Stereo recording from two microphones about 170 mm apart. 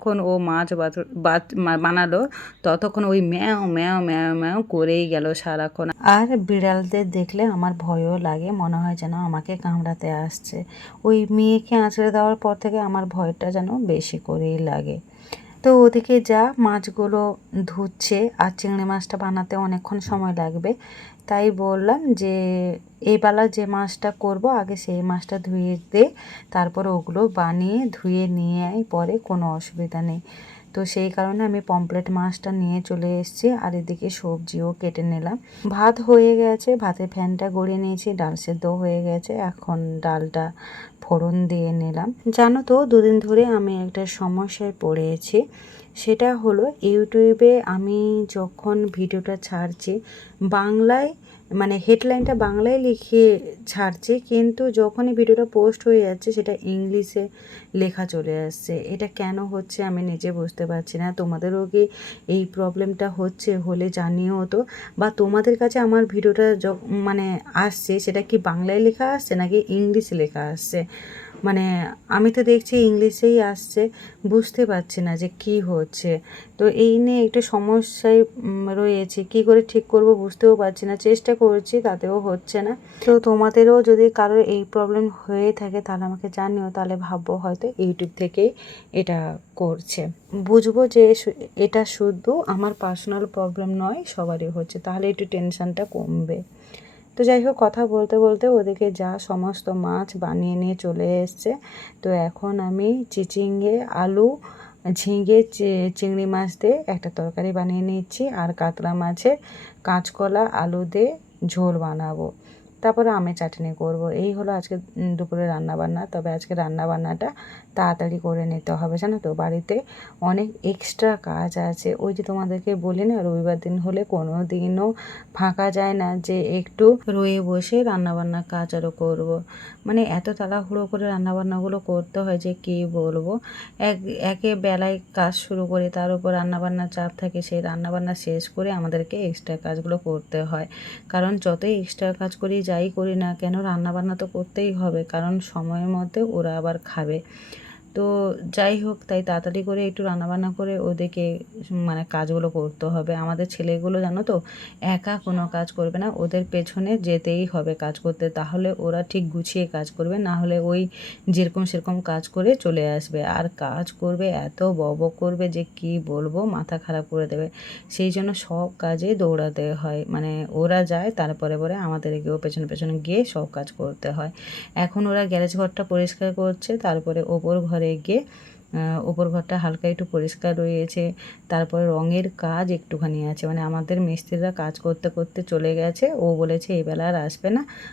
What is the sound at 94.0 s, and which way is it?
Speech, 20° left (ahead or behind).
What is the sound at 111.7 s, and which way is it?
Speech, 10° right (ahead or behind).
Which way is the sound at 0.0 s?
5° left (ahead or behind).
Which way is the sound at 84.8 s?
10° left (ahead or behind).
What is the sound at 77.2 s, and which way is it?
Speech, 15° left (ahead or behind).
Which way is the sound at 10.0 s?
35° left (ahead or behind).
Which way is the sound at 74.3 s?
20° left (ahead or behind).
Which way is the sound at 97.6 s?
20° left (ahead or behind).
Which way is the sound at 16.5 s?
15° left (ahead or behind).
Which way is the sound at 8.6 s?
10° left (ahead or behind).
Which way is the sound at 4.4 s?
5° left (ahead or behind).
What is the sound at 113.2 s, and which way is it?
Speech, 15° left (ahead or behind).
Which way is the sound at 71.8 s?
20° left (ahead or behind).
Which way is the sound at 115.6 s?
10° right (ahead or behind).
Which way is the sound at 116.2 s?
15° left (ahead or behind).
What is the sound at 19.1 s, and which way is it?
Speech, 5° left (ahead or behind).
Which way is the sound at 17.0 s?
25° left (ahead or behind).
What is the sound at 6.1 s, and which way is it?
A woman's voice, 35° left (ahead or behind).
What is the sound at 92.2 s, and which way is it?
Speech, 20° left (ahead or behind).